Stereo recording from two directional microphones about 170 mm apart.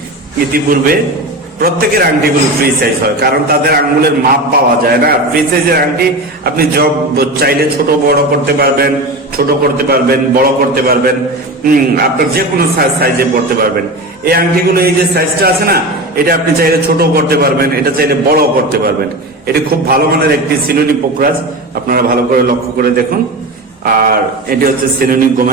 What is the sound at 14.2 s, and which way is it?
A man's voice, 60° right (ahead or behind).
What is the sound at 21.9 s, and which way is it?
A man's voice, 60° right (ahead or behind).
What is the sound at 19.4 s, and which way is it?
A man's voice, 65° right (ahead or behind).